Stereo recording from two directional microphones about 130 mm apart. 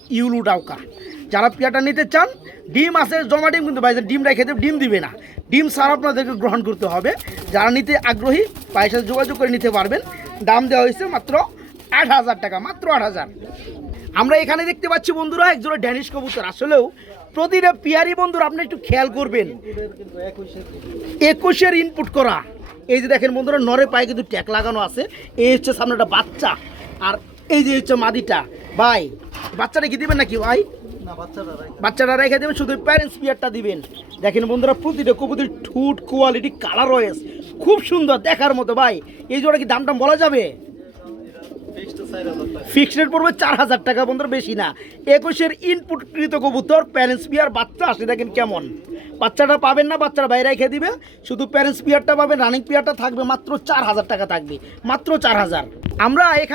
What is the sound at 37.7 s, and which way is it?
Speech, 15° left (ahead or behind).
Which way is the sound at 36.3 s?
20° left (ahead or behind).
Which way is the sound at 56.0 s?
10° right (ahead or behind).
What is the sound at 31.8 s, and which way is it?
Speech, centre (ahead or behind).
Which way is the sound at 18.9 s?
10° right (ahead or behind).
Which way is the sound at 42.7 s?
15° left (ahead or behind).